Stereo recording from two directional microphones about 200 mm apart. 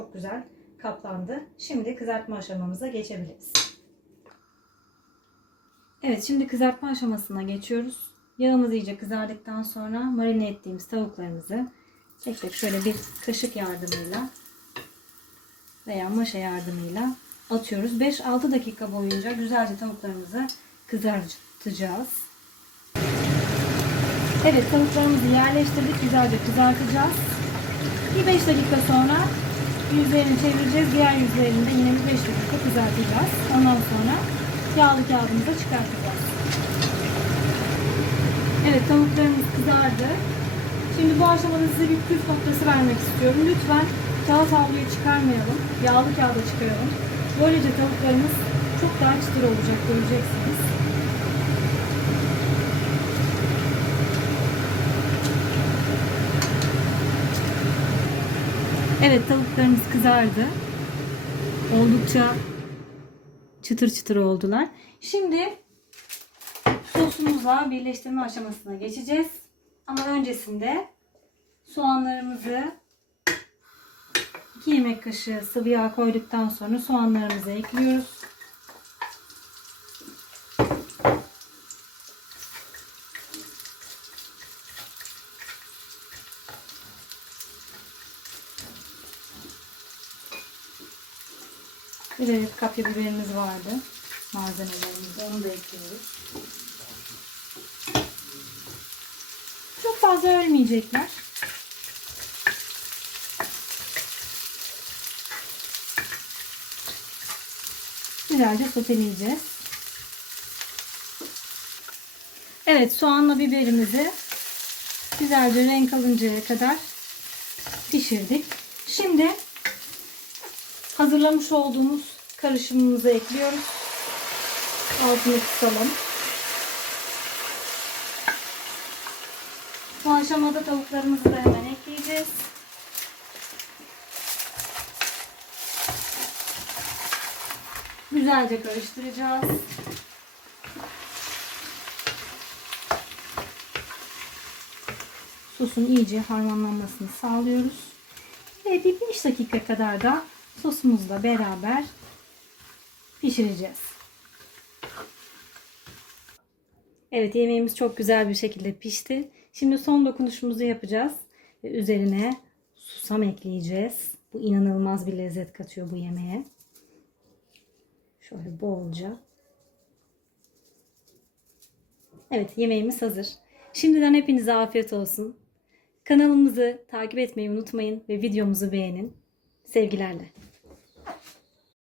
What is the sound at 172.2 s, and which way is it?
A woman's voice, 40° left (ahead or behind).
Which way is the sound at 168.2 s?
40° left (ahead or behind).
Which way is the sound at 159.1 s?
40° left (ahead or behind).